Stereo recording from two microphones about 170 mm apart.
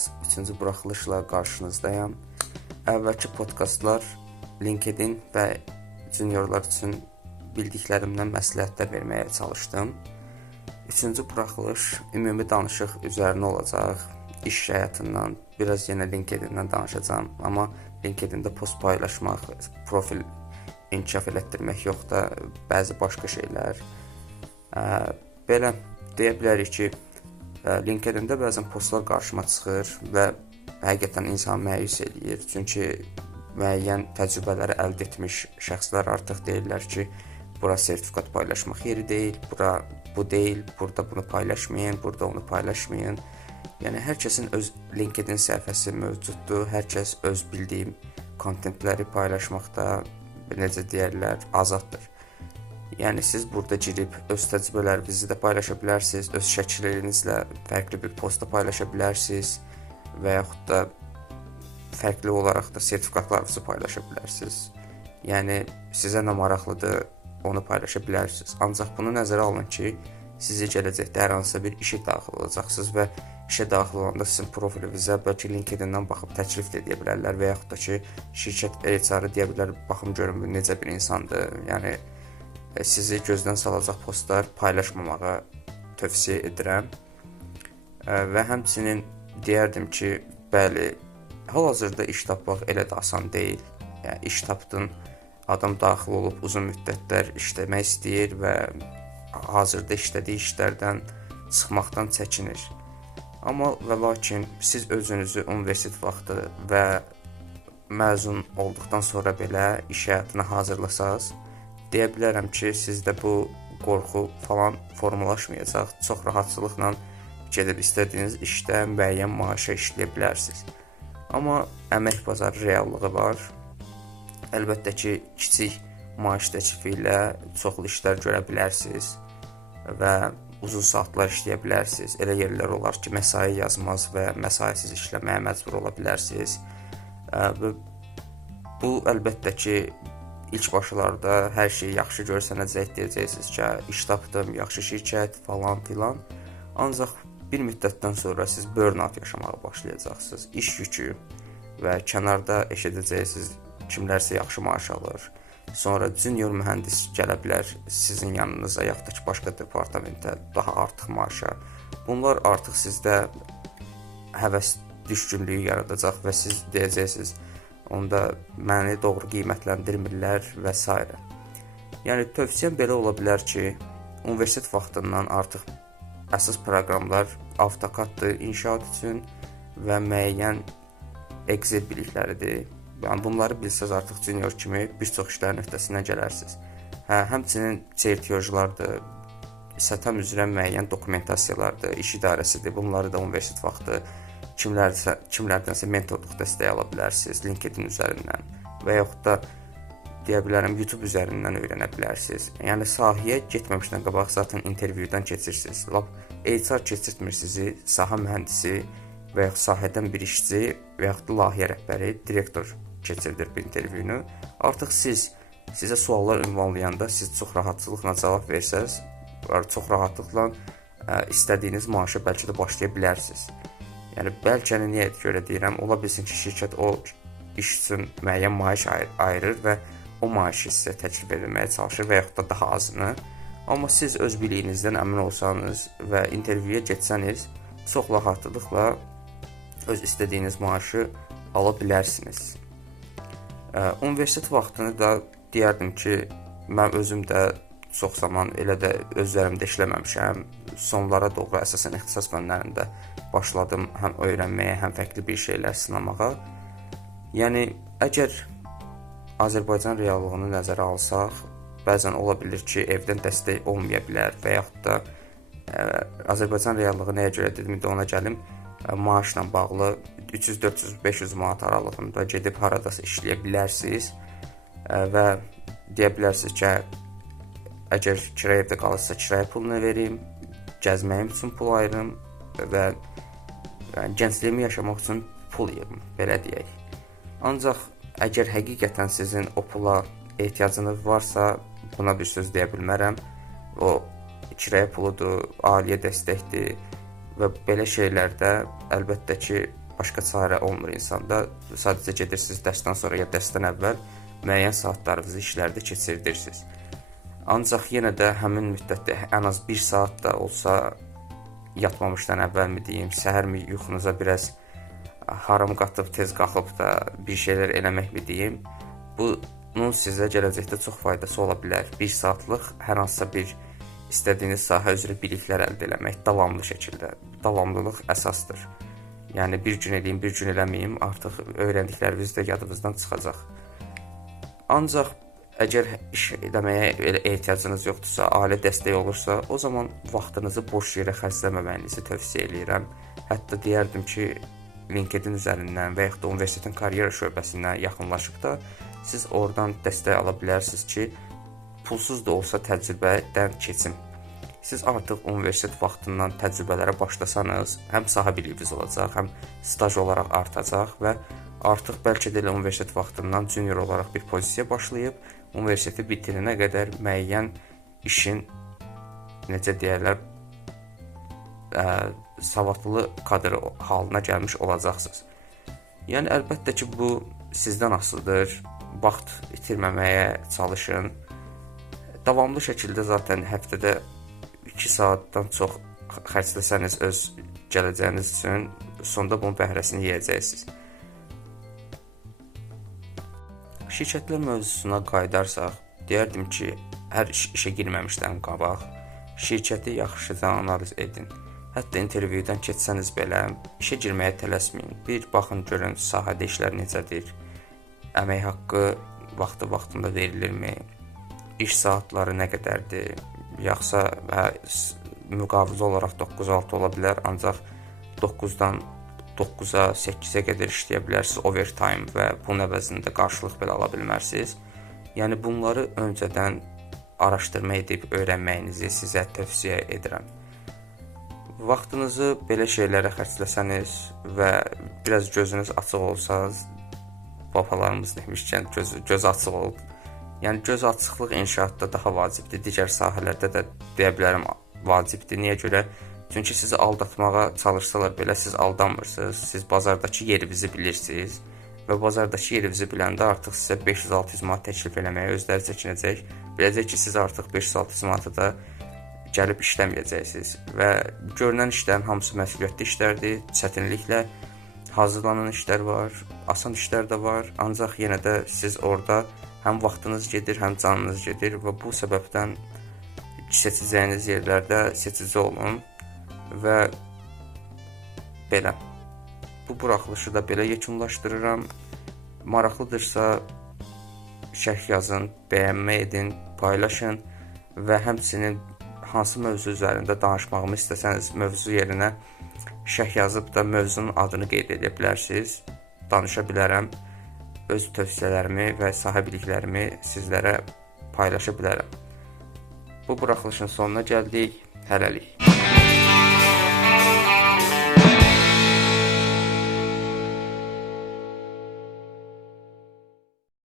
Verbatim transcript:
Üçüncü buraxılışla qarşınızdayım. Əvvəlki podkastlar LinkedIn və juniorlar üçün bildiklərimdən məsləhətlər verməyə çalışdım. Üçüncü buraxılış ümumi danışıq üzərinə olacaq. İş həyatından, biraz yenə LinkedIn-dən danışacağım. Amma LinkedIn-də post paylaşmaq, profil inkişaf elətdirmək yox da bəzi başqa şeylər. Belə deyə bilərik ki, LinkedIn-də bəzən postlar qarşıma çıxır və həqiqətən insan məyus eləyir. Çünki müəyyən təcrübələri əldə etmiş şəxslər artıq deyirlər ki, bura sertifikat paylaşmaq yeri deyil, bura bu deyil, burada bunu paylaşmayın, burada onu paylaşmayın. Yəni, hər kəsin öz LinkedIn səhifəsi mövcuddur, hər kəs öz bildiyim kontentləri paylaşmaqda, necə deyərlər, azaddır. Yəni, siz burada girib öz təcrübələrinizi də paylaşa bilərsiniz, öz şəkillerinizlə fərqli bir postda paylaşa bilərsiniz və yaxud da fərqli olaraq da sertifikatlarınızı paylaşa bilərsiniz. Yəni, sizə nə maraqlıdır, onu paylaşa bilərsiniz. Ancaq bunu nəzərə alın ki, sizi gələcəkdə hər hansısa bir işə daxil olacaqsınız və işə daxil olanda sizin profilinizə bəlkə LinkedIn-dən baxıb təklif də edə bilərlər və yaxud da ki, şirkət H R-ı deyə bilər, baxım görün bu necə bir insandır. Yəni, sizi gözdən salacaq postlar paylaşmamağa tövsiyə edirəm. Və həmçinin deyərdim ki, bəli, hal-hazırda iş tapmaq elə də asan deyil. Yəni, iş tapdın, adam daxil olub uzun müddətlər işləmək istəyir və hazırda işlədiyi işlərdən çıxmaqdan çəkinir. Amma və lakin siz özünüzü universitet vaxtı və məzun olduqdan sonra belə iş həyatına hazırlasanız, deyə bilərəm ki, sizdə bu qorxu falan formalaşmayacaq. Çox rahatçılıqla gedib istədiyiniz işdə müəyyən maaşa işləyə bilərsiniz. Amma əmək bazarı reallığı var. Əlbəttə ki, kiçik maaş təklifi ilə çoxlu işlər görə bilərsiniz və uzun saatlar işləyə bilərsiniz. Elə yerlər olar ki, məsai yazmaz və məsaisiz işləməyə məcbur ola bilərsiniz. Bu, əlbəttə ki, İlk başlarda hər şey yaxşı görsənəcək, deyəcəksiniz ki, iş tapdım, yaxşı şirkət falan filan. Ancaq bir müddətdən sonra siz burnout yaşamağa başlayacaqsınız. İş yükü və kənarda eşidəcəksiniz kimlərsə yaxşı maaş alır. Sonra junior mühəndis gələ bilər sizin yanınıza, yaxud da ki, başqa departamentə daha artıq maaşa. Bunlar artıq sizdə həvəs düşkünlüyü yaradacaq və siz deyəcəksiniz, onda məni doğru qiymətləndirmirlər və s. Yəni, tövsiyəm belə ola bilər ki, universitet vaxtından artıq əsas proqramlar AutoCAD-dır inşaat üçün və müəyyən Excel bilikləridir. Yəni, bunları bilsəz artıq junior kimi bir çox işlərin öhdəsindən gələrsiniz. Hə, həmçinin çertiyojlardır, sətam üzrə müəyyən dokumentasiyalardır, iş idarəsidir. Bunları da universitet vaxtı Kimlərsə, kimlərdənsə mentorluq dəstəyi ala bilərsiniz LinkedIn üzərindən və yaxud da deyə bilərəm YouTube üzərindən öyrənə bilərsiniz. Yəni, sahəyə getməmişdən qabaq zaten intervyudan keçirsiniz. Lap H R keçirtmir sizi, saha mühəndisi və yaxud sahədən bir işçi və yaxud da layihə rəhbəri, direktor keçirdir bu intervyunu. Artıq siz, sizə suallar ünvanlayanda siz çox rahatçılıqla cavab versəz, çox rahatlıqla istədiyiniz maaşa bəlkə də başlaya bilərsiniz. Yəni, bəlkə niyə görə deyirəm, ola bilsin ki, şirkət o iş üçün müəyyən maaş ayırır və o maaşı sizə təklif edilməyə çalışır və yaxud da daha azını. Amma siz öz biliyinizdən əmin olsanız və intervyuya getsəniz, çox rahatlıqla öz istədiyiniz maaşı ala bilərsiniz. Universitet vaxtını da deyərdim ki, mən özüm də çox zaman elə də özlərimdə işləməmişəm. Sonlara doğru əsasən ixtisas fənlərində başladım həm öyrənməyə, həm fərqli bir şeylər sınamağa. Yəni, əgər Azərbaycan reallığını nəzərə alsaq, bəzən ola bilir ki, evdən dəstək olmaya bilər və yaxud da ə, Azərbaycan reallığı nəyə görə dedim, də ona gəlim, ə, maaşla bağlı üç yüz, dörd yüz, beş yüz manat aralığında gedib haradasa işləyə bilərsiniz. və deyə bilərsiniz ki, əgər kirayə evdə qalırsa kirayə pulunu verim, gəzməyim üçün pul ayırım və yəni, gəncliyimi yaşamaq üçün pul yığım, belə deyək. Ancaq əgər həqiqətən sizin o pula ehtiyacınız varsa, buna bir söz deyə bilmərəm. O kirayə puludur, ailəyə dəstəkdir və belə şeylərdə əlbəttə ki, başqa çarə olmur insanda. Sadəcə gedirsiniz dərsdən sonra ya dərsdən əvvəl müəyyən saatlarınızı işlərdə keçirirsiniz. Ancaq yenə də həmin müddətdə ən az bir saat da olsa yatmamışdan əvvəl mi deyim, səhər mi yuxunuza biraz haram qatıb tez qalxıb da bir şeylər eləmək mi deyim, bunun sizə gələcəkdə çox faydası ola bilər. Bir saatlıq hər hansısa bir istədiyiniz sahə üzrə biliklər əldə eləmək davamlı şəkildə. Davamlılıq əsasdır. Yəni bir gün eləyim, bir gün eləməyim, artıq öyrəndikləriniz də yadınızdan çıxacaq. Ancaq əgər iş eləməyə elə ehtiyacınız yoxdursa, ailə dəstəyi olursa, o zaman vaxtınızı boş yerə xərcləməməyinizi tövsiyə edirəm. Hətta deyərdim ki, LinkedIn üzərindən və yaxud da universitetin karyera şöbəsindən yaxınlaşıb da siz oradan dəstək ala bilərsiniz ki, pulsuz da olsa təcrübədən keçin. Siz artıq universitet vaxtından təcrübələrə başlasanız, həm sahə biliyiniz olacaq, həm staj olaraq artacaq və artıq bəlkə də elə universitet vaxtından junior olaraq bir pozisiya başlayıb, universiteti bitirinə qədər müəyyən işin, necə deyərlər, ə, savadlı kadr halına gəlmiş olacaqsınız. Yəni, əlbəttə ki, bu sizdən asılıdır. Vaxt itirməməyə çalışın. Davamlı şəkildə zaten həftədə iki saatdan çox xərcləsəniz öz gələcəyiniz üçün, sonda bunun bəhrəsini yeyəcəksiniz. Şirkətlər mövzusuna qayıdarsaq, deyərdim ki, hər iş işə girməmişdən qabaq, şirkəti yaxşıca analiz edin. Hətta intervyudan keçsəniz belə, işə girməyə tələsməyin. Bir baxın, görün, sahədə işlər necədir, əmək haqqı vaxtı-vaxtında verilirmi, iş saatları nə qədərdir, yaxsa hə, müqavilə olaraq doqquz altı ola bilər, ancaq doqquzdan doqquza səkkizə qədər işləyə bilərsiniz overtime və bunun əvəzində qarşılıq belə ala bilmərsiniz. Yəni, bunları öncədən araşdırma edib öyrənməyinizi sizə tövsiyə edirəm. Vaxtınızı belə şeylərə xərcləsəniz və biraz gözünüz açıq olsanız, babalarımız demişkən göz, göz açıq ol. Yəni, göz açıqlıq inşaatda daha vacibdir, digər sahələrdə də deyə bilərəm vacibdir. Niyə görə? Çünki sizi aldatmağa çalışsalar belə siz aldanmırsınız. Siz bazardakı yerinizi bilirsiniz və bazardakı yerinizi biləndə artıq sizə beş yüz altı yüz manat təklif eləməyə özləri çəkinəcək. Biləcək ki, siz artıq beş yüz altı yüz manatı da gəlib işləməyəcəksiniz və görünən işlərin hamısı məsuliyyətli işlərdir, çətinliklə hazırlanan işlər var, asan işlər də var, ancaq yenə də siz orada həm vaxtınız gedir, həm canınız gedir və bu səbəbdən seçəcəyiniz yerlərdə seçici olun və belə. Bu buraxılışı da belə yekunlaşdırıram. Maraqlıdırsa şərh yazın, bəyənmə edin, paylaşın və həmçinin hansı mövzu üzərində danışmağımı istəsəniz mövzu yerinə şərh yazıb da mövzunun adını qeyd edə bilərsiniz. Danışa bilərəm. Öz tövsiyələrimi və sahə biliklərimi sizlərə paylaşa bilərəm. Bu buraxılışın sonuna gəldik. Hələlik.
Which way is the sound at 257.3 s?
20° right (ahead or behind).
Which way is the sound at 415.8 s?
40° right (ahead or behind).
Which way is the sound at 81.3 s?
15° right (ahead or behind).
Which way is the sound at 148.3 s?
35° right (ahead or behind).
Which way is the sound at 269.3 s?
45° right (ahead or behind).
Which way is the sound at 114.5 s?
40° right (ahead or behind).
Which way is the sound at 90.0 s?
15° right (ahead or behind).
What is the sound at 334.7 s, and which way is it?
Speech, 50° right (ahead or behind).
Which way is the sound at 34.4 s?
15° right (ahead or behind).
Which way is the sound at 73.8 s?
60° right (ahead or behind).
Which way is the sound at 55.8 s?
20° right (ahead or behind).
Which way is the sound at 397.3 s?
Centre (ahead or behind).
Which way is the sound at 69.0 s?
10° right (ahead or behind).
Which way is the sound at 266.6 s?
15° right (ahead or behind).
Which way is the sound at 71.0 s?
20° right (ahead or behind).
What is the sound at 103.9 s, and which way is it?
Speech, 50° right (ahead or behind).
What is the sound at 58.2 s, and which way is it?
Speech, 20° right (ahead or behind).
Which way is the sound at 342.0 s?
15° right (ahead or behind).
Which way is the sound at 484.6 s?
15° right (ahead or behind).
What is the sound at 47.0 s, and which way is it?
Speech, 20° right (ahead or behind).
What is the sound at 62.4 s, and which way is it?
Speech, 20° right (ahead or behind).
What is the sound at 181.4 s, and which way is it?
Speech, 15° right (ahead or behind).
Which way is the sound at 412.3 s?
15° right (ahead or behind).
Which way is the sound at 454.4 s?
20° right (ahead or behind).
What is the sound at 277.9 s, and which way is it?
Speech, 20° right (ahead or behind).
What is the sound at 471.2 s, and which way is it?
Speech, 15° right (ahead or behind).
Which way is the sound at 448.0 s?
15° right (ahead or behind).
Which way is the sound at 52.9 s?
15° right (ahead or behind).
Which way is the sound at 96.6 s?
5° right (ahead or behind).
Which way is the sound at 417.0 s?
15° right (ahead or behind).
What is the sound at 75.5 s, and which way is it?
Speech, 55° right (ahead or behind).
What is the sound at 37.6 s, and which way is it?
Speech, 20° right (ahead or behind).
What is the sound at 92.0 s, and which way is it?
Speech, 20° right (ahead or behind).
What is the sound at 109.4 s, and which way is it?
Speech, 20° right (ahead or behind).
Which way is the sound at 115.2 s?
20° right (ahead or behind).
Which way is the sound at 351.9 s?
20° right (ahead or behind).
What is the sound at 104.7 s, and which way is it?
Speech, 15° right (ahead or behind).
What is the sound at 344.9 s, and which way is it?
Speech, 15° right (ahead or behind).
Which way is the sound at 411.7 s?
45° right (ahead or behind).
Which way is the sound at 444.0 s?
15° right (ahead or behind).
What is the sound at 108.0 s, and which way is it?
Speech, 20° right (ahead or behind).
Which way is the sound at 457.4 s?
45° right (ahead or behind).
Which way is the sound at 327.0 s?
20° right (ahead or behind).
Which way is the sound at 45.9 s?
15° right (ahead or behind).